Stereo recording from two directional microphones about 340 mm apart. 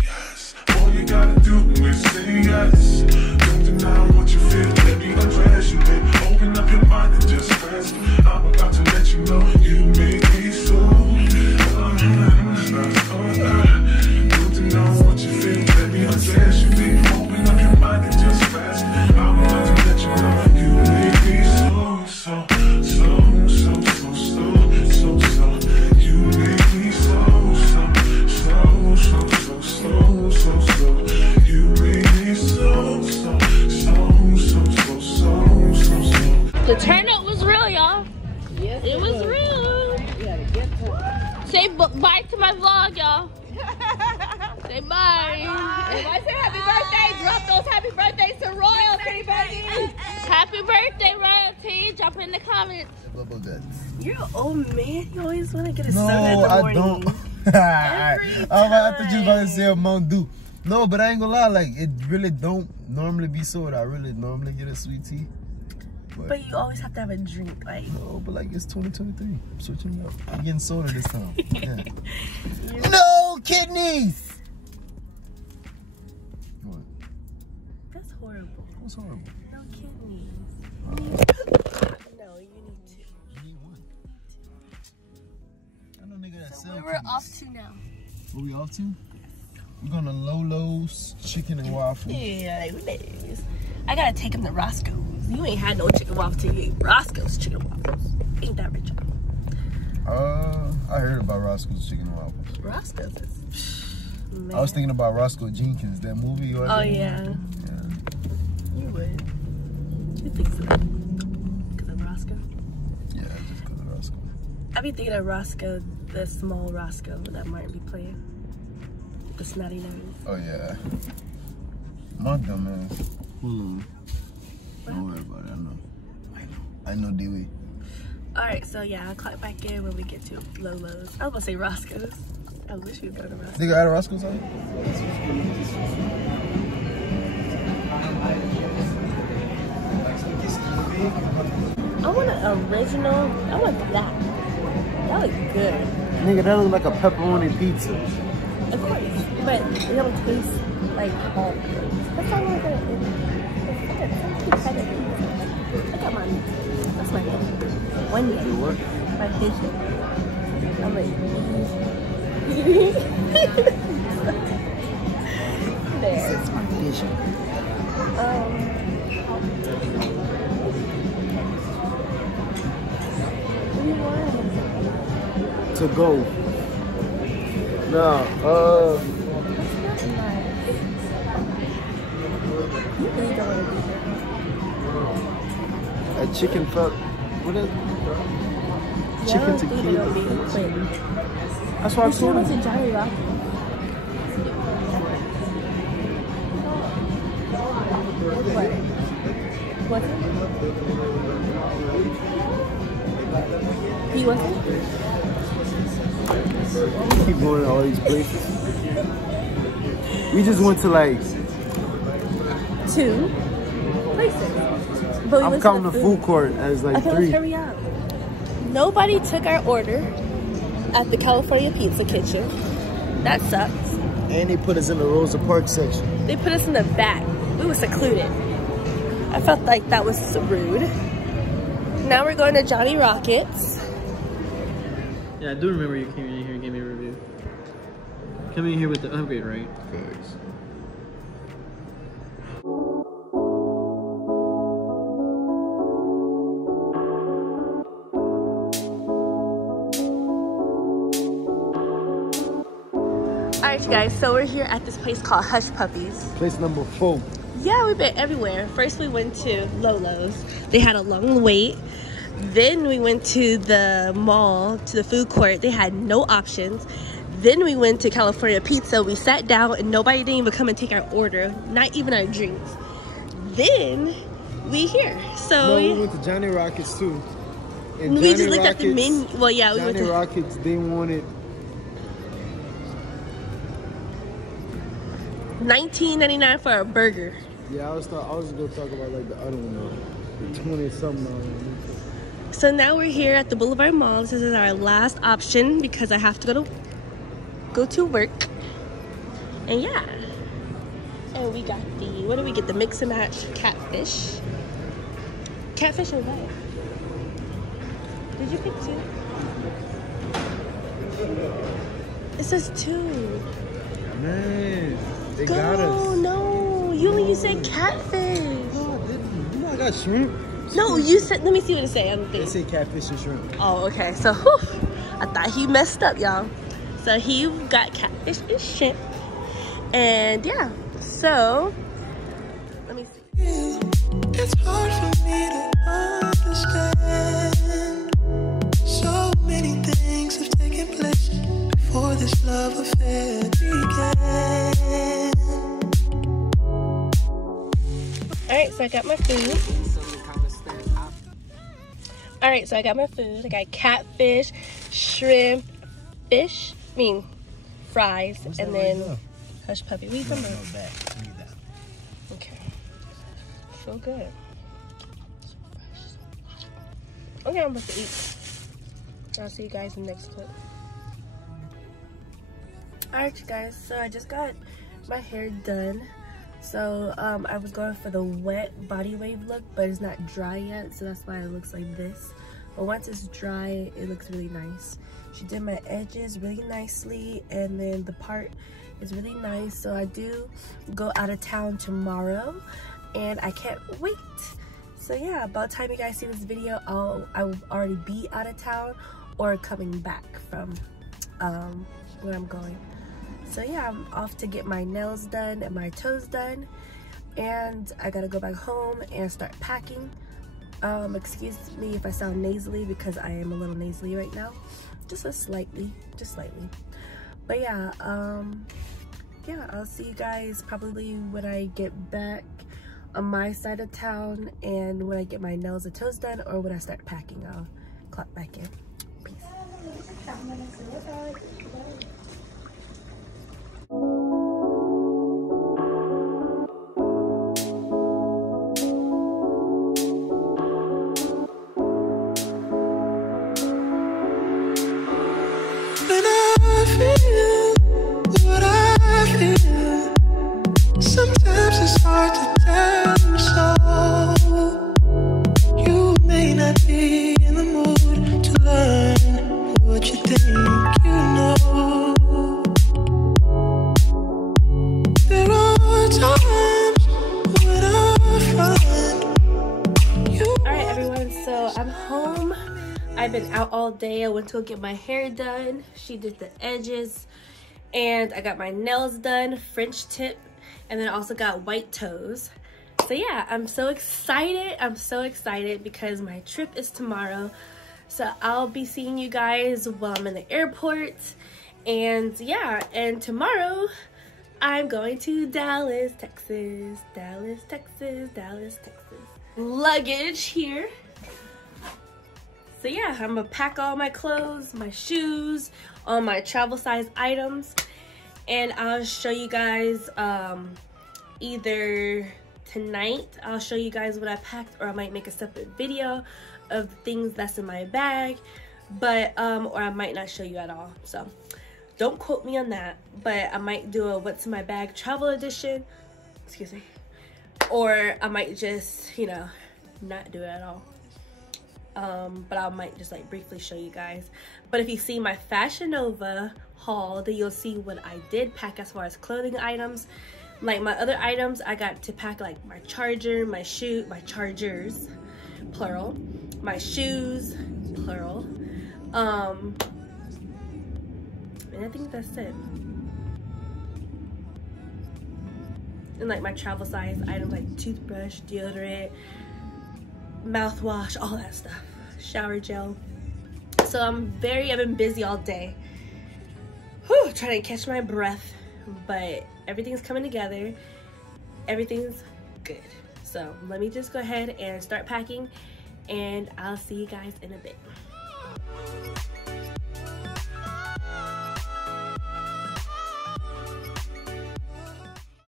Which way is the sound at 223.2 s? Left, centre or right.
Centre.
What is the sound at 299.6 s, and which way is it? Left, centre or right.
A woman's voice, centre.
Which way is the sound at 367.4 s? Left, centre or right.
Centre.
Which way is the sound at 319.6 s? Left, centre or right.
Left.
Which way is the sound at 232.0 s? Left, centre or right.
Centre.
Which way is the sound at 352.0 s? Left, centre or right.
Centre.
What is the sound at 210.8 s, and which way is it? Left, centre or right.
Speech, centre.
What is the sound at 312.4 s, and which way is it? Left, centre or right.
Speech, centre.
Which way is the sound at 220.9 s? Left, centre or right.
Right.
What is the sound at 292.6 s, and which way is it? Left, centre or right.
A woman's voice, centre.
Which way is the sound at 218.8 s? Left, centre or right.
Centre.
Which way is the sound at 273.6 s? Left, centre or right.
Centre.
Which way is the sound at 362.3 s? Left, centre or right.
Centre.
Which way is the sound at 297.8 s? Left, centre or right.
Centre.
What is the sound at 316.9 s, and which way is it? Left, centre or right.
A woman's voice, centre.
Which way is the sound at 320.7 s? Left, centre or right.
Centre.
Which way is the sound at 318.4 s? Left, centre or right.
Centre.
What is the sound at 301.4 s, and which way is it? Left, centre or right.
A woman's voice, centre.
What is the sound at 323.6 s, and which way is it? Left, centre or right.
Speech, centre.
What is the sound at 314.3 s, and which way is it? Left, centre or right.
Speech, left.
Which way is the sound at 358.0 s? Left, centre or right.
Centre.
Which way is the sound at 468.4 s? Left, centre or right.
Centre.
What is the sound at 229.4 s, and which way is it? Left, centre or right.
Speech, centre.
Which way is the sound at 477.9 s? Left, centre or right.
Centre.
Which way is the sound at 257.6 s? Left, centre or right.
Centre.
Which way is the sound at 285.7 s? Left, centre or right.
Centre.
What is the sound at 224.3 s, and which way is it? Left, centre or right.
Speech, right.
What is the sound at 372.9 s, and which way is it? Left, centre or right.
Speech, centre.